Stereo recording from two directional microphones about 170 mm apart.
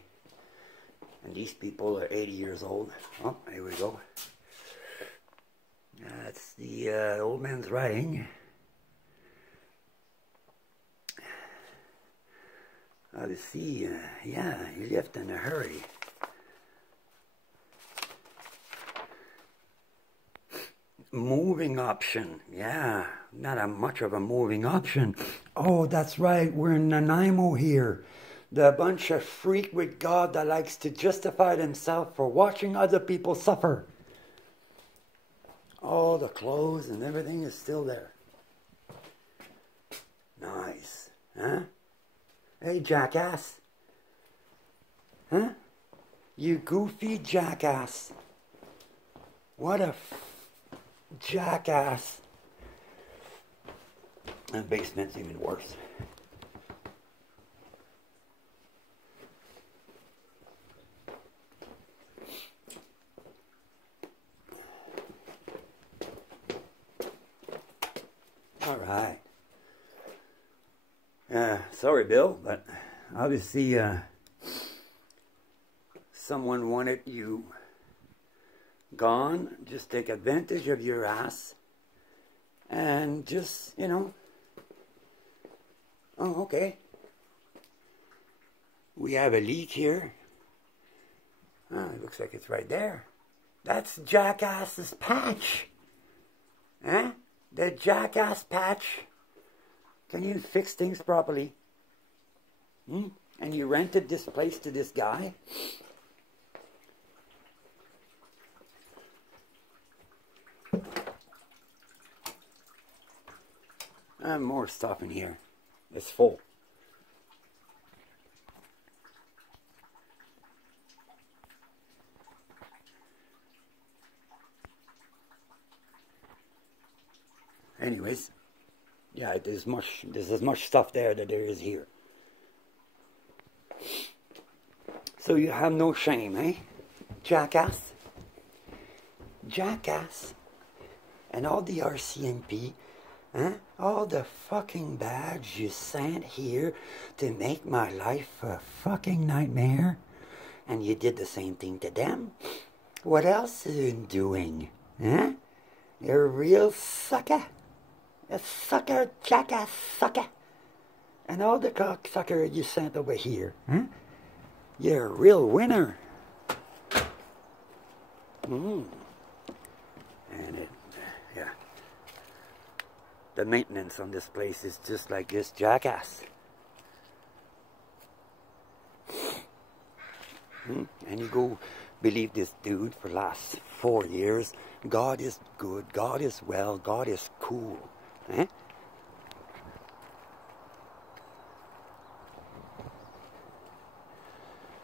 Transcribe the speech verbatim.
And these people are eighty years old. Oh, here we go. That's the uh, old man's writing. Uh, to see, uh, yeah, he left in a hurry. Moving option, yeah, not a much of a moving option. Oh, that's right, we're in Nanaimo here. The bunch of freak with God that likes to justify themselves for watching other people suffer. Oh, the clothes and everything is still there. Nice, huh? Hey, jackass. Huh? You goofy jackass. What a f jackass. And the basement's even worse. All right. Uh, sorry, Bill, but obviously uh, someone wanted you gone. Just take advantage of your ass and just, you know, oh, okay. We have a leak here. Oh, it looks like it's right there. That's Jackass's patch. Huh? The Jackass patch. Can you fix things properly? Hmm? And you rented this place to this guy? And more stuff in here. It's full. Anyways, yeah, there's much there's as much stuff there that there is here. So you have no shame, eh? Jackass? Jackass? And all the R C M P, huh? All the fucking bags you sent here to make my life a fucking nightmare. And you did the same thing to them. What else are you doing? Huh? You're a real sucker. A sucker, jackass sucker. And all the cocksucker you sent over here. Huh? You're a real winner. Mm. And it, yeah. The maintenance on this place is just like this jackass. Mm. And you go believe this dude for the last four years. God is good. God is well. God is cool. Eh?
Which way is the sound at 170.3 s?
25° left (ahead or behind).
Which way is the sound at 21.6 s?
10° left (ahead or behind).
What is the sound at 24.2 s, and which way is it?
Speech, 15° left (ahead or behind).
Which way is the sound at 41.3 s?
25° left (ahead or behind).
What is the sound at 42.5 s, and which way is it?
Speech, 20° left (ahead or behind).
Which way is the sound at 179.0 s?
15° left (ahead or behind).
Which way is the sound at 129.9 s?
40° left (ahead or behind).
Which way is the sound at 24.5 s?
Centre (ahead or behind).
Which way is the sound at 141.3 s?
Centre (ahead or behind).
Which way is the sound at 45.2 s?
10° left (ahead or behind).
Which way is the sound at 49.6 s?
Centre (ahead or behind).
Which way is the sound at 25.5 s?
5° right (ahead or behind).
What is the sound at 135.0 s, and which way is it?
Speech, 10° left (ahead or behind).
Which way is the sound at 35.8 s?
30° left (ahead or behind).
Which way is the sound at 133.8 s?
40° left (ahead or behind).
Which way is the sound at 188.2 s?
Centre (ahead or behind).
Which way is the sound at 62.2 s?
35° left (ahead or behind).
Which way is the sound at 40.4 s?
15° left (ahead or behind).